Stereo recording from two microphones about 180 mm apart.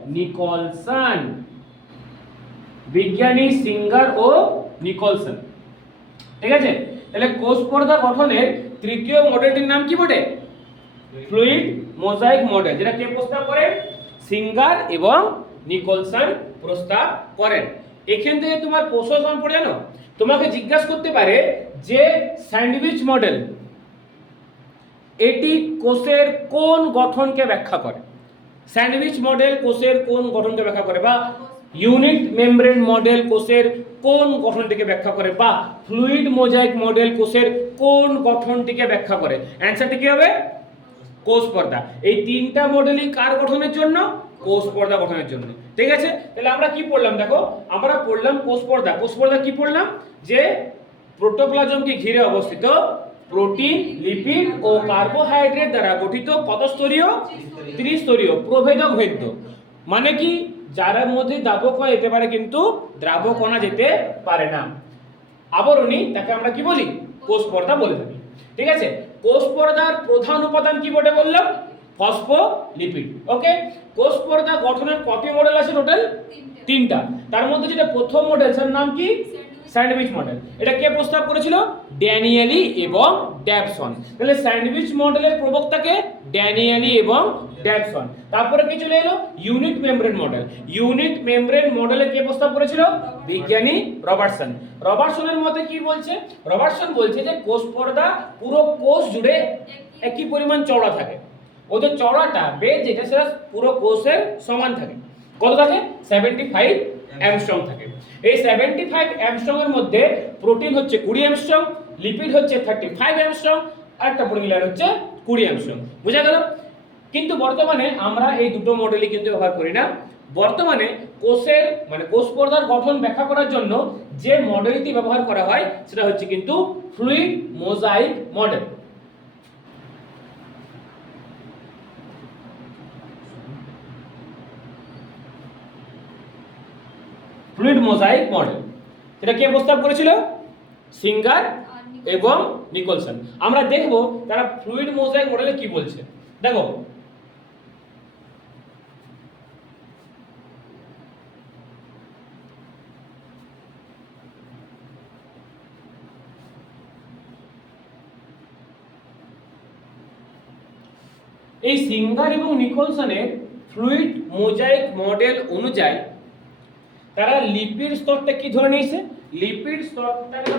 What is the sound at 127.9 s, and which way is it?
A man's voice, 25° left (ahead or behind).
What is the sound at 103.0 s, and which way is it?
A man's voice, 50° left (ahead or behind).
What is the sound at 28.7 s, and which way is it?
A man's voice, 50° left (ahead or behind).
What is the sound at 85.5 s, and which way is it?
A woman's voice, 35° left (ahead or behind).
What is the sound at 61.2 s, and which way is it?
A man's voice, 30° left (ahead or behind).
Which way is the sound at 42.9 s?
55° left (ahead or behind).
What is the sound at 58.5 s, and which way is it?
A man's voice, 20° left (ahead or behind).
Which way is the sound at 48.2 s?
60° left (ahead or behind).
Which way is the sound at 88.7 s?
45° left (ahead or behind).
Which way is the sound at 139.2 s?
35° left (ahead or behind).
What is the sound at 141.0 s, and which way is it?
A man's voice, 25° left (ahead or behind).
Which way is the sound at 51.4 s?
45° left (ahead or behind).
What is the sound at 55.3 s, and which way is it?
Speech, 55° left (ahead or behind).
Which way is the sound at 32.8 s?
30° left (ahead or behind).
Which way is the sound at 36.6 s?
30° left (ahead or behind).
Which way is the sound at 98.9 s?
50° left (ahead or behind).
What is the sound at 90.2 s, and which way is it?
A man's voice, 45° left (ahead or behind).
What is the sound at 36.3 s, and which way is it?
Speech, 15° left (ahead or behind).